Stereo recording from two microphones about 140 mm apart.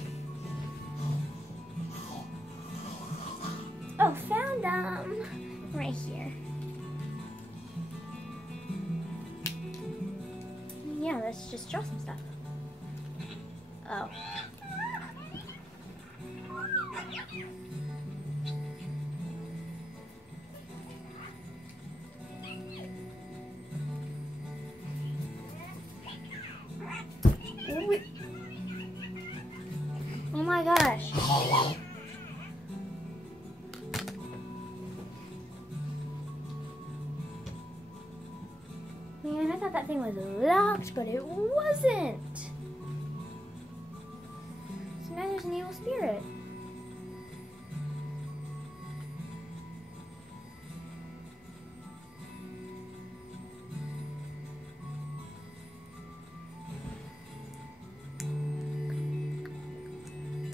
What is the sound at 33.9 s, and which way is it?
Music, centre (ahead or behind).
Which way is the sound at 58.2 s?
Centre (ahead or behind).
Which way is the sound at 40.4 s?
Centre (ahead or behind).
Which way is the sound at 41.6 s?
5° right (ahead or behind).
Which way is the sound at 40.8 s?
25° left (ahead or behind).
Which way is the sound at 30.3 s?
Centre (ahead or behind).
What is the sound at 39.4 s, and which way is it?
Music, 5° right (ahead or behind).